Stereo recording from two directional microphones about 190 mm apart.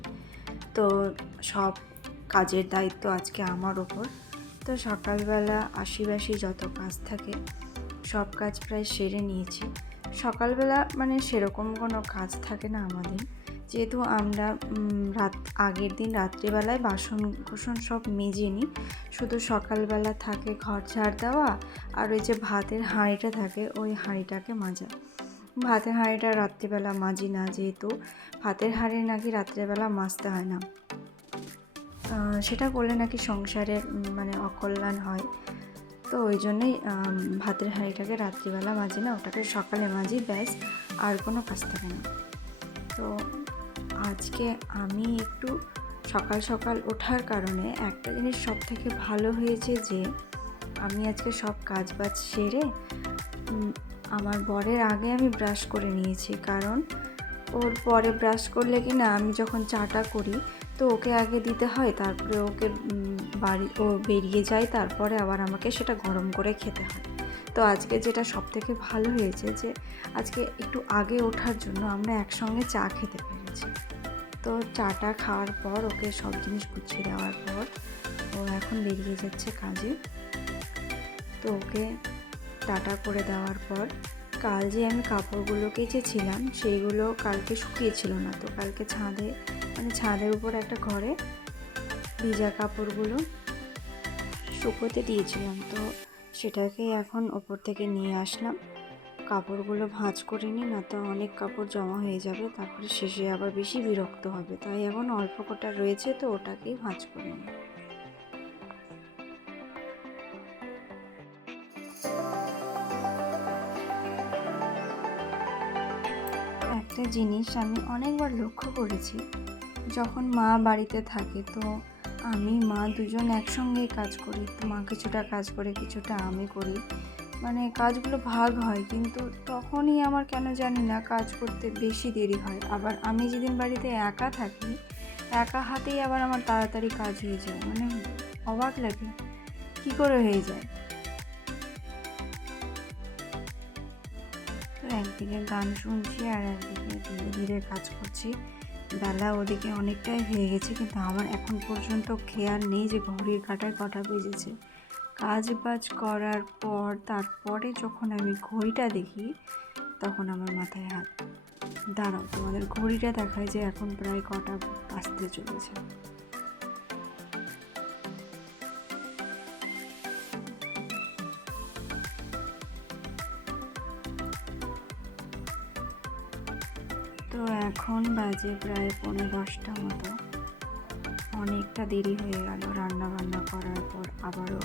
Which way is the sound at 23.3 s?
20° left (ahead or behind).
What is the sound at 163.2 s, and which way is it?
Speech, 10° left (ahead or behind).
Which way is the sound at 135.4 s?
10° left (ahead or behind).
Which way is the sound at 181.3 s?
Centre (ahead or behind).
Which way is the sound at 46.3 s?
25° left (ahead or behind).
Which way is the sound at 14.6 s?
Centre (ahead or behind).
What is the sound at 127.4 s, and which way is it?
Speech, 15° left (ahead or behind).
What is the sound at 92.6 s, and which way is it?
Speech, centre (ahead or behind).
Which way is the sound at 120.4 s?
20° left (ahead or behind).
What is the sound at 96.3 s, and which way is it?
Speech, 25° left (ahead or behind).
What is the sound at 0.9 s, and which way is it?
Speech, 25° left (ahead or behind).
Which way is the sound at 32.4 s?
20° left (ahead or behind).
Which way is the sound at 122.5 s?
15° left (ahead or behind).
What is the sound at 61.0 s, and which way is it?
Speech, 20° left (ahead or behind).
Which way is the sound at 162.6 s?
Centre (ahead or behind).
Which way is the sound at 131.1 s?
15° left (ahead or behind).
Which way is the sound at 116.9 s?
20° left (ahead or behind).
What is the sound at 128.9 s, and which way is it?
Speech, centre (ahead or behind).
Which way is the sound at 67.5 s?
20° left (ahead or behind).